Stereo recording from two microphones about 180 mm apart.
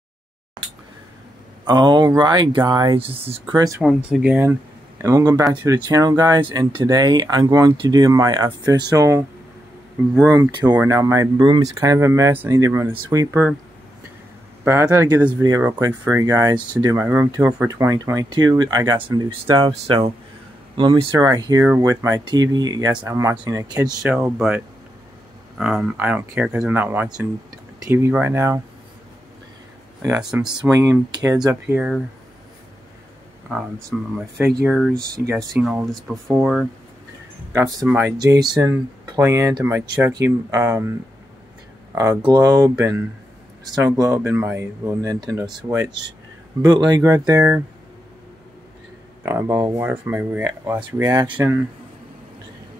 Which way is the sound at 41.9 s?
20° right (ahead or behind).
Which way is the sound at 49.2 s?
15° right (ahead or behind).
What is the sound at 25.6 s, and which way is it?
Speech, 5° right (ahead or behind).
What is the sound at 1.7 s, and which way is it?
Speech, 25° right (ahead or behind).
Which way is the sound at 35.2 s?
15° right (ahead or behind).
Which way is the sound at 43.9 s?
20° right (ahead or behind).